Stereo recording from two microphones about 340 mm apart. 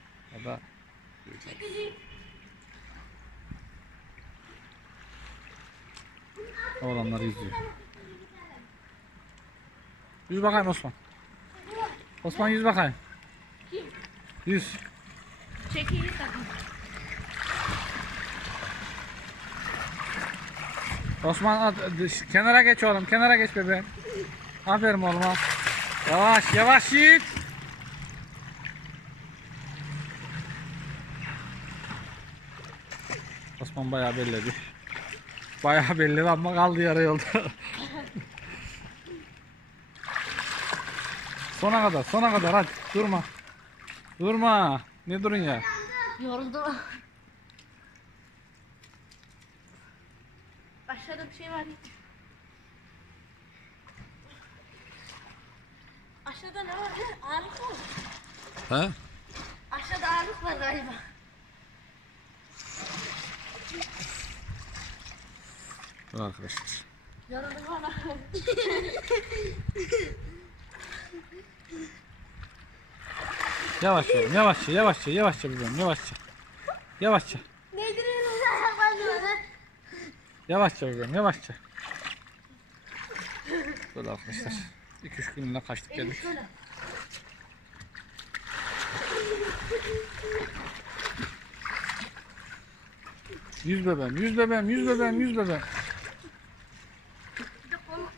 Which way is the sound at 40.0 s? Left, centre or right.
Centre.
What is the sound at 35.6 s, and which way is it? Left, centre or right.
Speech, centre.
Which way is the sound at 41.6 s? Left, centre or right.
Centre.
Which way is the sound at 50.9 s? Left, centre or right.
Centre.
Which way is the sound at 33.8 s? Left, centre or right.
Centre.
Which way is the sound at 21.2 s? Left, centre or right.
Centre.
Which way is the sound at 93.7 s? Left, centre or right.
Centre.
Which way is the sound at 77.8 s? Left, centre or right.
Centre.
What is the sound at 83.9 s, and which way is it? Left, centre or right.
Speech, centre.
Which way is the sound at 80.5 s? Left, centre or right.
Centre.